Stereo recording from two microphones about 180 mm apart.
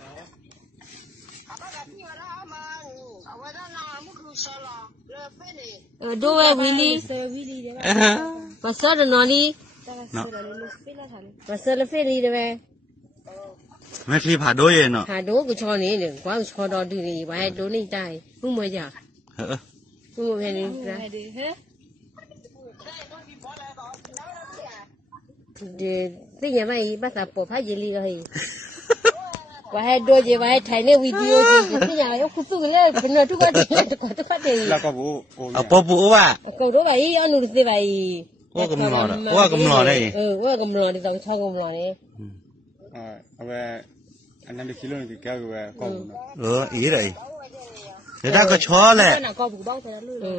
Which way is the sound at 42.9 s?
Centre (ahead or behind).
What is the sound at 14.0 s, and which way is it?
Speech, centre (ahead or behind).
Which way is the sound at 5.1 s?
20° right (ahead or behind).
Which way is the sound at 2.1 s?
15° right (ahead or behind).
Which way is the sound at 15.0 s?
5° right (ahead or behind).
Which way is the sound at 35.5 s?
15° right (ahead or behind).